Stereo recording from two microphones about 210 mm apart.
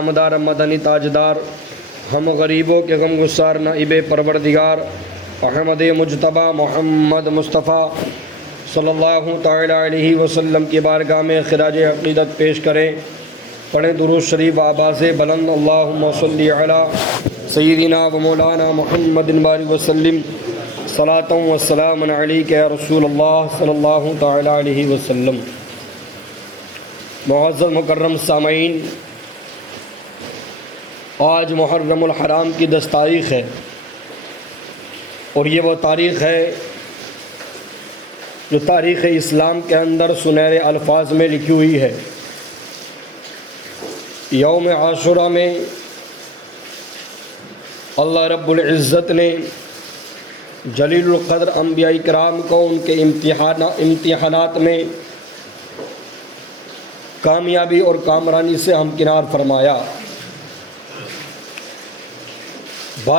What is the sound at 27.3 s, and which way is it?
A man's voice, 40° left (ahead or behind).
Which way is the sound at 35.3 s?
35° left (ahead or behind).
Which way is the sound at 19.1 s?
35° left (ahead or behind).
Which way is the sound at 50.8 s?
40° left (ahead or behind).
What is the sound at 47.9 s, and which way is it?
Speech, 30° left (ahead or behind).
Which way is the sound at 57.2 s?
35° left (ahead or behind).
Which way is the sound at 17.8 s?
50° left (ahead or behind).